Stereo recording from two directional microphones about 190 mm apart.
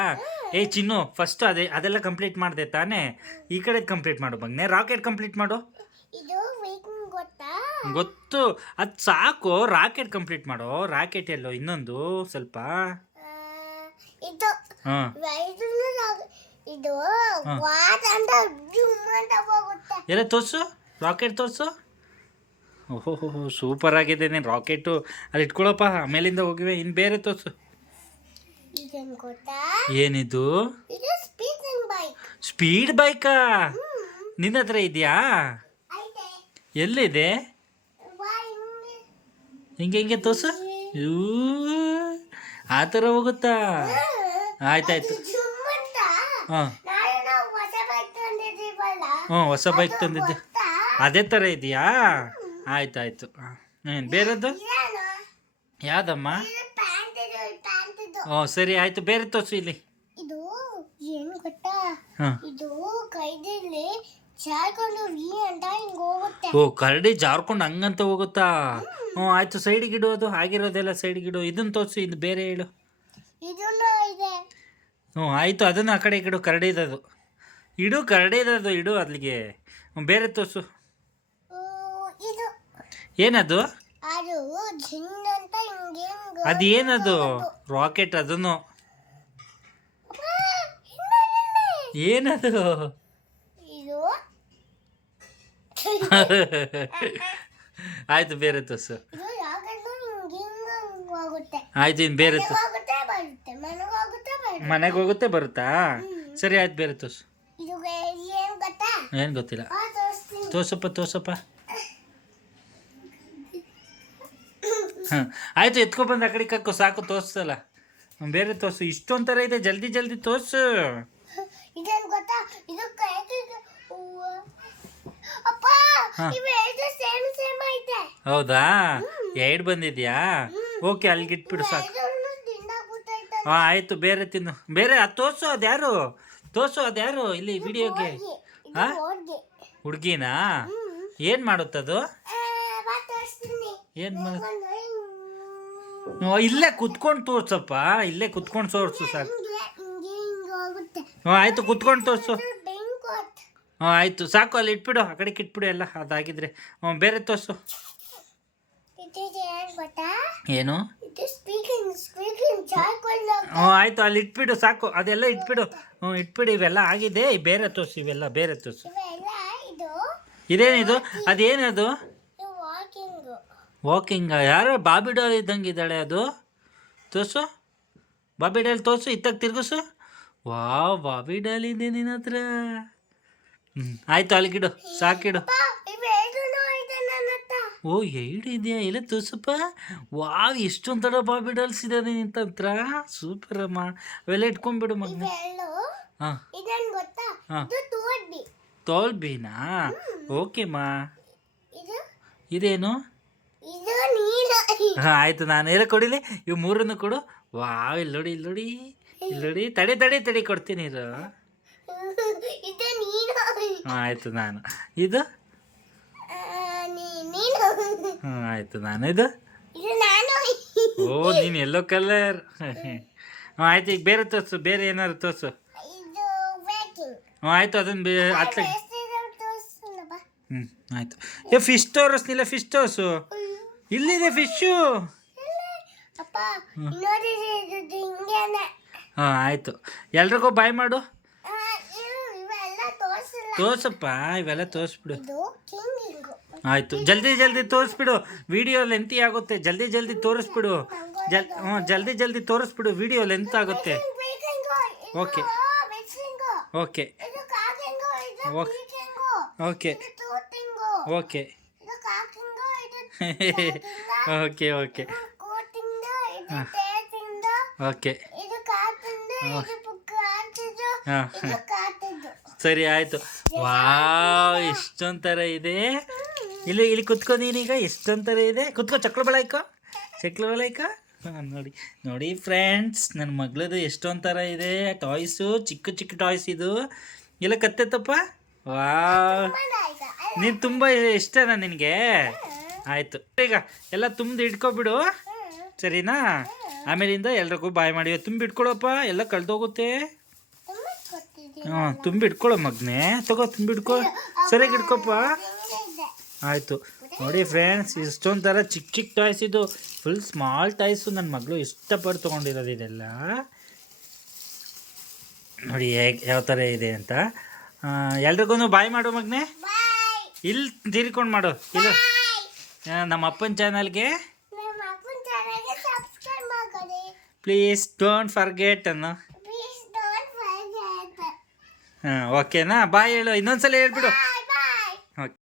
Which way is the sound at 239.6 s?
5° right (ahead or behind).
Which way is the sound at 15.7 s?
25° right (ahead or behind).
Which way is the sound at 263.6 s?
5° right (ahead or behind).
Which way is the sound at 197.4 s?
5° right (ahead or behind).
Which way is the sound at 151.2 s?
5° right (ahead or behind).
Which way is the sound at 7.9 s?
5° right (ahead or behind).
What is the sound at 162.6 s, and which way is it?
A child's voice, 35° right (ahead or behind).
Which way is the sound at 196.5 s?
35° right (ahead or behind).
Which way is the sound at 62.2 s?
5° right (ahead or behind).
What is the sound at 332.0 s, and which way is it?
A man's voice, 5° right (ahead or behind).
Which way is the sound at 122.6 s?
5° right (ahead or behind).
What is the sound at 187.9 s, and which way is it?
Speech, 5° right (ahead or behind).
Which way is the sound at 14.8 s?
5° right (ahead or behind).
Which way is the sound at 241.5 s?
10° right (ahead or behind).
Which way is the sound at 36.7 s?
Centre (ahead or behind).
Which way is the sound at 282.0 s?
5° right (ahead or behind).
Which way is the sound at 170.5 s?
5° right (ahead or behind).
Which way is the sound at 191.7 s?
5° right (ahead or behind).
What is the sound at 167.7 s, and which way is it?
Speech, 35° right (ahead or behind).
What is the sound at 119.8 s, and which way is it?
Speech, 5° right (ahead or behind).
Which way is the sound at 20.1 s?
Centre (ahead or behind).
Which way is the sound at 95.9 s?
5° right (ahead or behind).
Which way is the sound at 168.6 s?
10° right (ahead or behind).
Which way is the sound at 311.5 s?
20° right (ahead or behind).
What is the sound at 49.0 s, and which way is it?
Speech, 5° right (ahead or behind).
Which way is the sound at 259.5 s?
5° right (ahead or behind).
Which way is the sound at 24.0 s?
5° right (ahead or behind).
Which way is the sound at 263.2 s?
5° right (ahead or behind).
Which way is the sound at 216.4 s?
30° right (ahead or behind).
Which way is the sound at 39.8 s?
5° right (ahead or behind).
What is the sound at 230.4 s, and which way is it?
Speech, 5° right (ahead or behind).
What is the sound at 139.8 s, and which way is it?
Speech, 5° right (ahead or behind).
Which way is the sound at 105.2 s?
10° right (ahead or behind).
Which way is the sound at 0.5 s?
5° right (ahead or behind).